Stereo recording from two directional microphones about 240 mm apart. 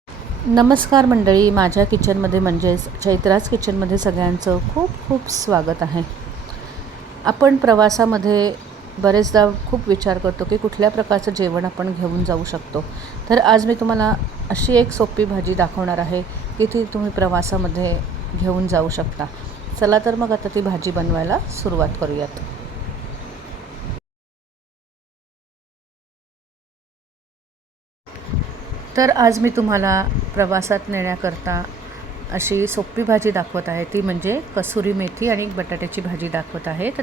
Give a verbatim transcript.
नमस्कार मंडळी, माझ्या किचनमध्ये म्हणजेच चैत्राज किचनमध्ये सगळ्यांचं खूप खूप स्वागत आहे. आपण प्रवासामध्ये बरेचदा खूप विचार करतो की कुठल्या प्रकारचं जेवण आपण घेऊन जाऊ शकतो. तर आज मी तुम्हाला अशी एक सोपी भाजी दाखवणार आहे की ती तुम्ही प्रवासामध्ये घेऊन जाऊ शकता. चला तर मग आता ती भाजी बनवायला सुरुवात करूयात. तर आज मी तुम्हाला प्रवासात नेण्याकरता अशी सोपी भाजी दाखवत आहे, ती म्हणजे कसुरी मेथी आणि बटाट्याची भाजी दाखवत आहे. तर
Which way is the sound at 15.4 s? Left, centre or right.
Centre.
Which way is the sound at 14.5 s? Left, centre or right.
Centre.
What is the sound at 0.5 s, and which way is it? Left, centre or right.
Speech, centre.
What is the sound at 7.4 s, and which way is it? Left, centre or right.
Speech, centre.